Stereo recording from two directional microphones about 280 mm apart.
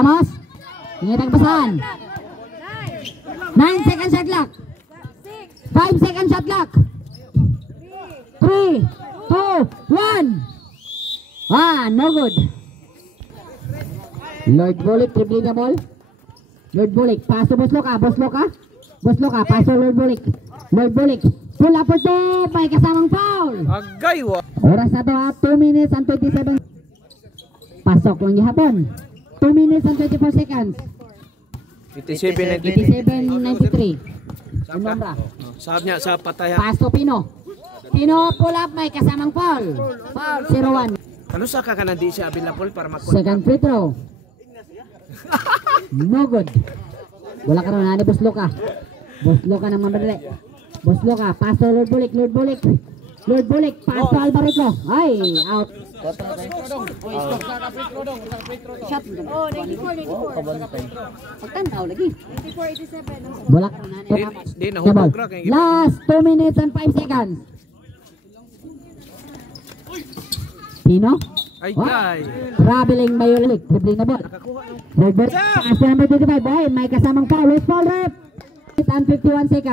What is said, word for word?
Mas, ingat ang basahan. nine second shot clock. five second shot clock. three, two, one. Ah, no good. Lord Bulik, dribbling the ball. Lord Bulik, pass to Boss Loka, Boss Loka. Boss Loka, pass to Lord Bulik. Lord Bulik, pull up for two, may kasamang foul. Agay wa. Oras na to ha, two minutes and twenty-seven. Pasok lang gihapon. two minutes and twenty-four seconds. eighty-seven ninety-three. Ang nombra. Sahab niya sa patayan. Pass to Pino. Pino, pull up, may kasamang foul. Foul, zero one. Ano sa ka kanandi siya available para makul? Second free throw. No good. Wala ka rin, hani Boss Loka. Boss Loka ng madali. Boss Loka, pass to Lord Bulik, Lord Bulik. Lord Bulik, pass to Alvarico. Ay, out. Shot. Oh, ninety-four, ninety-four. Pagtantaw lagi. ninety-four eighty-seven. Wala ka rin. Last two minutes and five seconds. Pino? Ay, ay. Traveling Mayolik, dribbling na ball. Lord Bulik, pass to number twenty-five. Ay, may kasamang foul. Let's foul rep. and fifty-one seconds.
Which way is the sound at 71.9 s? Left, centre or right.
Left.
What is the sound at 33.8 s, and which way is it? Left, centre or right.
Speech, centre.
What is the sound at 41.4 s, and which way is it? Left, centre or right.
Speech, left.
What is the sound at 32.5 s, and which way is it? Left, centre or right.
Speech, right.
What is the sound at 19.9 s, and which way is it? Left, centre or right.
Speech, right.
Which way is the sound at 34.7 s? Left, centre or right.
Left.